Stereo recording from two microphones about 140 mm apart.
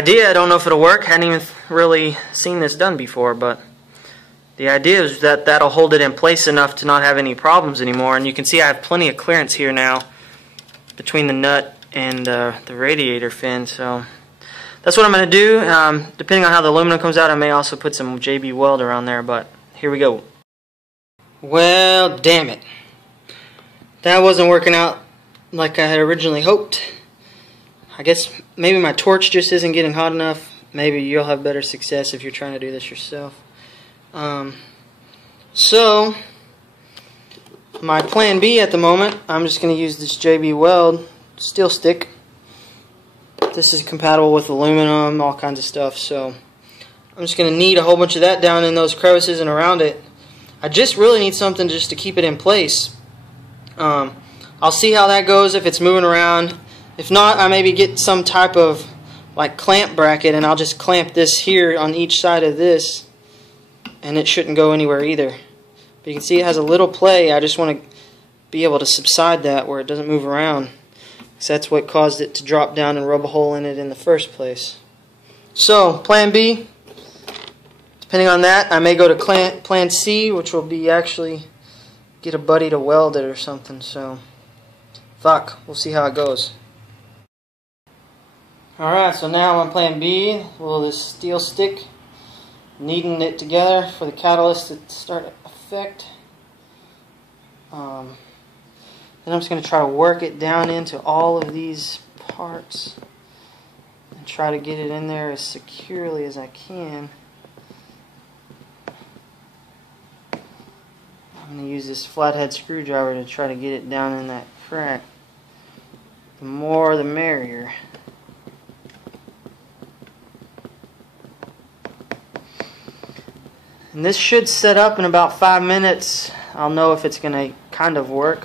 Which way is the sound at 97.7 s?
30° left (ahead or behind).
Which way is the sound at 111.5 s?
35° left (ahead or behind).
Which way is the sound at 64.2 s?
Centre (ahead or behind).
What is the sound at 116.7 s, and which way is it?
Speech, 30° left (ahead or behind).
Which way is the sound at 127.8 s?
35° left (ahead or behind).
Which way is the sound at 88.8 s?
30° left (ahead or behind).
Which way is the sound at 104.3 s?
30° left (ahead or behind).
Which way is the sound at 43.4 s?
15° left (ahead or behind).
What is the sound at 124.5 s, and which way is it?
Speech, 30° left (ahead or behind).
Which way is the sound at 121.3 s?
65° right (ahead or behind).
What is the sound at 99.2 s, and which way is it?
Speech, 30° left (ahead or behind).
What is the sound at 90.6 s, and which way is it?
Speech, 15° left (ahead or behind).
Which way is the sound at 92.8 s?
35° left (ahead or behind).